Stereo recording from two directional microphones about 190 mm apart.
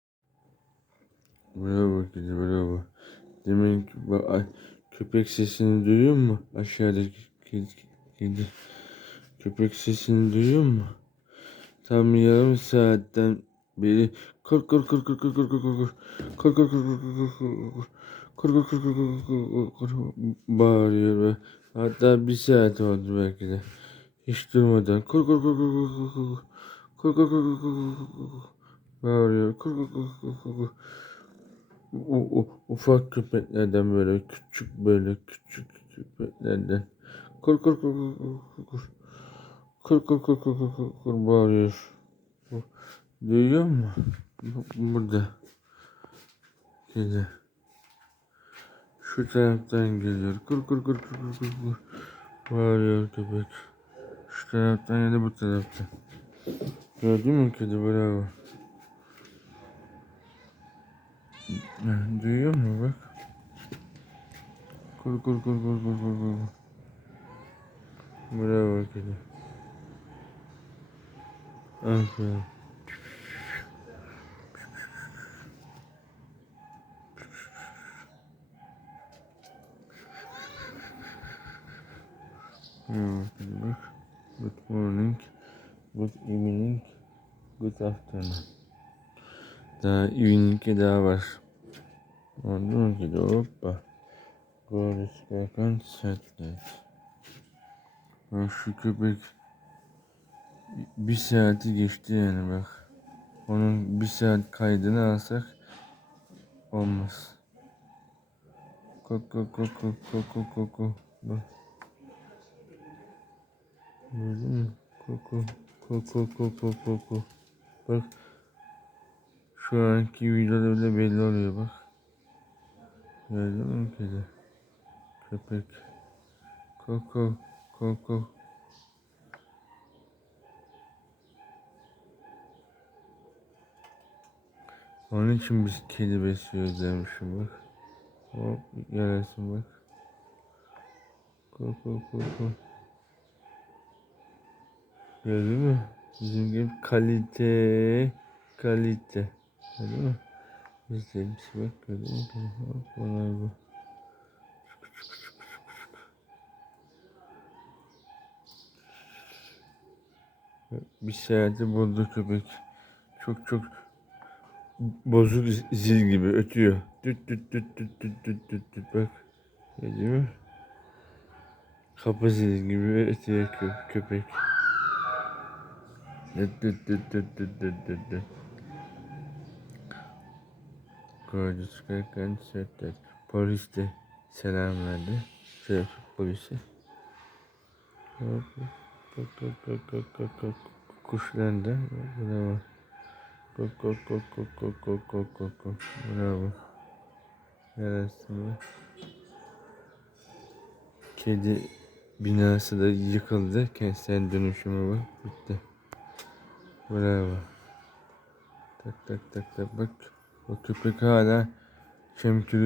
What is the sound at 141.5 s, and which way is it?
Speech, 10° left (ahead or behind).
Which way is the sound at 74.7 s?
15° left (ahead or behind).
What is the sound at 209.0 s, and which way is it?
Speech, 15° left (ahead or behind).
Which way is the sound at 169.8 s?
Centre (ahead or behind).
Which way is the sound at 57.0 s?
10° right (ahead or behind).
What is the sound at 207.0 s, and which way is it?
Speech, 15° left (ahead or behind).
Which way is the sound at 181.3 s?
10° left (ahead or behind).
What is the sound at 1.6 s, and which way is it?
Speech, 20° left (ahead or behind).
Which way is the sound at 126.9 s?
15° left (ahead or behind).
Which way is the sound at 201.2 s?
15° left (ahead or behind).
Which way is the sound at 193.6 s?
Centre (ahead or behind).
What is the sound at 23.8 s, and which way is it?
Speech, 30° left (ahead or behind).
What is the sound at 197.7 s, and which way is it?
Speech, 5° left (ahead or behind).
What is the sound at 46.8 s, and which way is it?
Speech, 20° left (ahead or behind).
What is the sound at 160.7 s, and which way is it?
Speech, 5° left (ahead or behind).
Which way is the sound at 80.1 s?
10° left (ahead or behind).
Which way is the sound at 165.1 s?
5° left (ahead or behind).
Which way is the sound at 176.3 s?
10° left (ahead or behind).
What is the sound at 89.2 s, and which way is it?
Speech, 20° left (ahead or behind).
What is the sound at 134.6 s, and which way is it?
Speech, 15° left (ahead or behind).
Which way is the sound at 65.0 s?
10° left (ahead or behind).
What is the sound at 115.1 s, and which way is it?
Speech, 15° left (ahead or behind).